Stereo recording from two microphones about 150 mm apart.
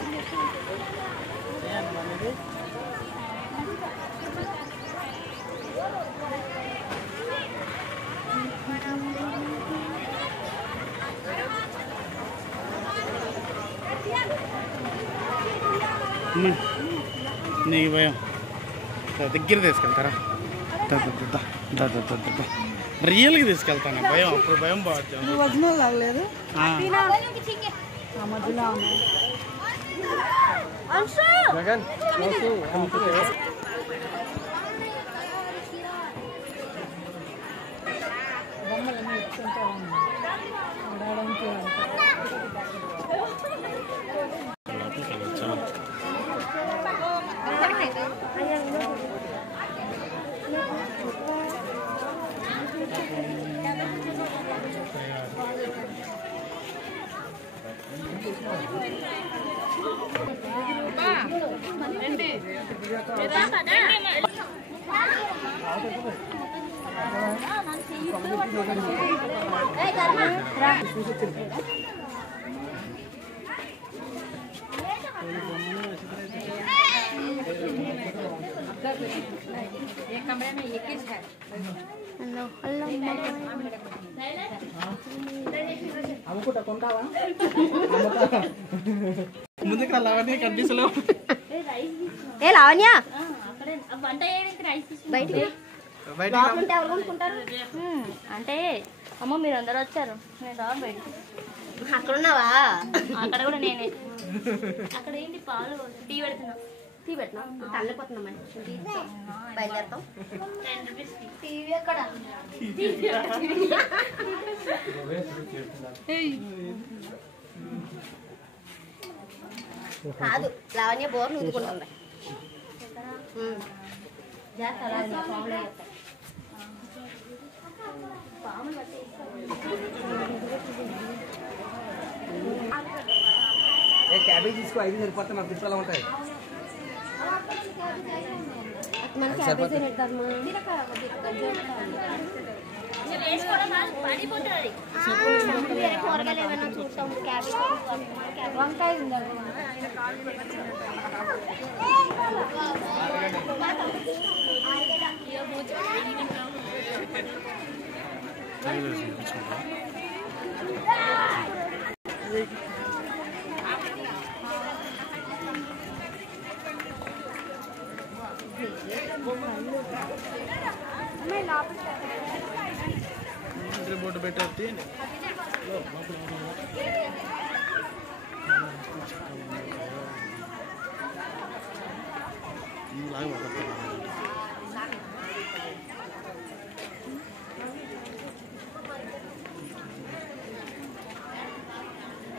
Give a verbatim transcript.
నీకు భయం దగ్గర తీసుకెళ్తారా? రియల్గా తీసుకెళ్తాను. భయం అప్పుడు భయం బాగుంటుంది. వదిన కాలేదు బొమ్మలన్నీ ఎత్తుకుంటా ఆడడానికి एक कमरे में एक ही है। हेलो हेलो हमको टकोन कावा ముందుకు లావణ్య కనిపిసలో ఏ లావణ్య అక్కడే వంట చేయడానికి రైస్ తీసుకుంటా బయటికి బయటికి రాకుంటే ఎవరు కొనుకుంటారు అంటే అమ్మ మీరు అందరూ వచ్చారు నేను రా బయటికి అక్కడ ఉన్నావా అక్కడ కూడా నేనే అక్కడ ఏంటి పాలు టీ పెడుతున్నా టీ పెట్టనా తల్లిపోతున్నా మరి టీ బయలుదేరుతాం టెన్ రూపీస్ టీవీ అక్కడ కాదు లావణ్య బోర్లు ఊదుకుంటుంది క్యాబేజ్ తీసుకో ఐదు సరిపోతే మాకు పిల్లలు ఉంటాయి మన క్యాబేజ్ పెడతారు కూరగాయలు ఏమైనా చూస్తాము క్యాబేజ్ వంకాయ ఉందా బోర్డు పెట్టేది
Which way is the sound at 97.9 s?
10° left (ahead or behind).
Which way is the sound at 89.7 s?
90° right.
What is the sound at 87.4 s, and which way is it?
Speech, 50° left (ahead or behind).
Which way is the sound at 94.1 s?
30° left (ahead or behind).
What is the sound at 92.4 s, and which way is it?
A woman's voice, 5° left (ahead or behind).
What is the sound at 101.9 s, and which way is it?
A woman's voice, 35° right (ahead or behind).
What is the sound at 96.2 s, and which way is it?
A woman's voice, 15° right (ahead or behind).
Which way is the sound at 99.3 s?
45° right (ahead or behind).